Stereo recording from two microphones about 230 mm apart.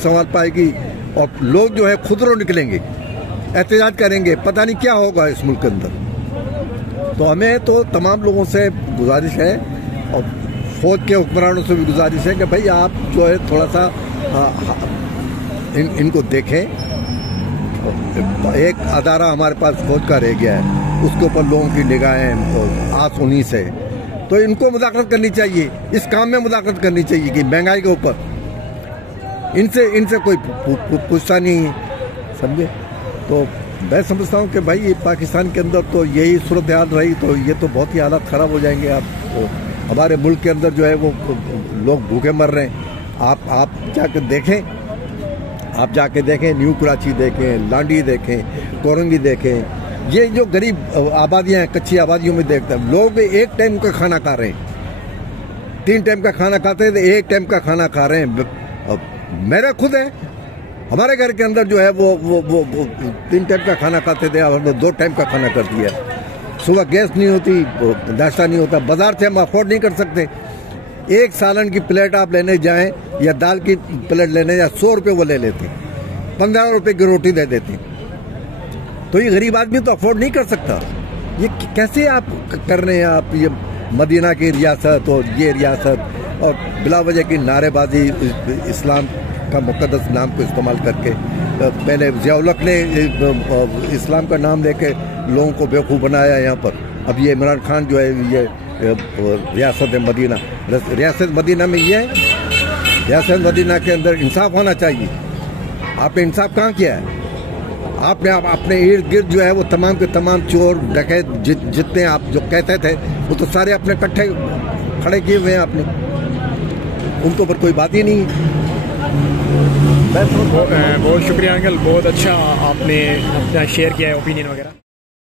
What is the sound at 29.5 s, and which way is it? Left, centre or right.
A man's voice, left.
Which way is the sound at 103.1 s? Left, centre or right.
Left.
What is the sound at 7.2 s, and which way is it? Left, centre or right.
Speech, left.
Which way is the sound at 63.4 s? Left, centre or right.
Left.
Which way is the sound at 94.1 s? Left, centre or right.
Left.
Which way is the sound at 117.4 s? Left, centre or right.
Left.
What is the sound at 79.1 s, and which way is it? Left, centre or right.
Speech, left.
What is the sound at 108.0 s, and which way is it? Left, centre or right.
A man's voice, left.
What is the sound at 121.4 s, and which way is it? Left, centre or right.
A man's voice, left.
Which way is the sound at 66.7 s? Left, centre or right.
Left.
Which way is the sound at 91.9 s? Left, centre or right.
Left.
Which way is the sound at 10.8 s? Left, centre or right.
Left.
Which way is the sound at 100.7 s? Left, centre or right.
Left.